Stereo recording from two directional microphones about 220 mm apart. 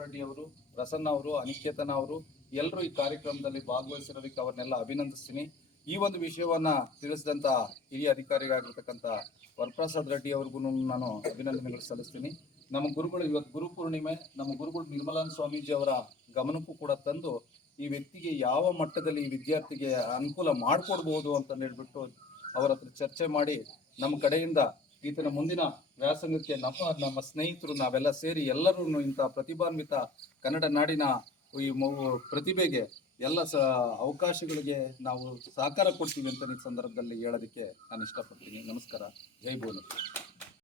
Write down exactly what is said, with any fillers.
ಅವರು, ಪ್ರಸನ್ನ ಅವರು, ಅನಿಕೇತನ ಅವರು ಎಲ್ಲರೂ ಈ ಕಾರ್ಯಕ್ರಮದಲ್ಲಿ ಭಾಗವಹಿಸಿರೋದಕ್ಕೆ ಅವ್ರನ್ನೆಲ್ಲ ಅಭಿನಂದಿಸ್ತೀನಿ. ಈ ಒಂದು ವಿಷಯವನ್ನ ತಿಳಿಸಿದಂಥ ಹಿರಿಯ ಅಧಿಕಾರಿಗಳಾಗಿರ್ತಕ್ಕಂಥ ವರಪ್ರಸಾದ್ ರೆಡ್ಡಿ ಅವ್ರಿಗೂ ನಾನು ಅಭಿನಂದನೆಗಳು ಸಲ್ಲಿಸ್ತೀನಿ. ನಮ್ಮ ಗುರುಗಳು ಇವತ್ತು ಗುರು ಪೂರ್ಣಿಮೆ, ನಮ್ಮ ಗುರುಗಳು ನಿರ್ಮಲಾನಂದ ಸ್ವಾಮೀಜಿ ಅವರ ಗಮನಕ್ಕೂ ಕೂಡ ತಂದು ಈ ವ್ಯಕ್ತಿಗೆ ಯಾವ ಮಟ್ಟದಲ್ಲಿ ಈ ವಿದ್ಯಾರ್ಥಿಗೆ ಅನುಕೂಲ ಮಾಡಿಕೊಡ್ಬೋದು ಅಂತ ಹೇಳ್ಬಿಟ್ಟು ಅವರ ಹತ್ರ ಚರ್ಚೆ ಮಾಡಿ ನಮ್ಮ ಕಡೆಯಿಂದ ಈತನ ಮುಂದಿನ ವ್ಯಾಸಂಗಕ್ಕೆ ನಮ್ಮ ನಮ್ಮ ಸ್ನೇಹಿತರು ನಾವೆಲ್ಲ ಸೇರಿ ಎಲ್ಲರೂ ಇಂಥ ಪ್ರತಿಭಾನ್ವಿತ ಕನ್ನಡ ನಾಡಿನ ಈ ಪ್ರತಿಭೆಗೆ ಎಲ್ಲ ಸ ಅವಕಾಶಗಳಿಗೆ ನಾವು ಸಹಕಾರ ಕೊಡ್ತೀವಿ ಅಂತ ಈ ಸಂದರ್ಭದಲ್ಲಿ ಹೇಳೋದಕ್ಕೆ ನಾನು ಇಷ್ಟಪಡ್ತೀನಿ. ನಮಸ್ಕಾರ. ಜೈ ಭುವನೇಶ್ವರ್.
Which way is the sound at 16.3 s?
35° left (ahead or behind).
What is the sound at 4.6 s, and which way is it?
A man's voice, 30° left (ahead or behind).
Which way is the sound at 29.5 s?
35° left (ahead or behind).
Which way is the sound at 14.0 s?
30° left (ahead or behind).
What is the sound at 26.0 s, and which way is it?
A man's voice, 25° left (ahead or behind).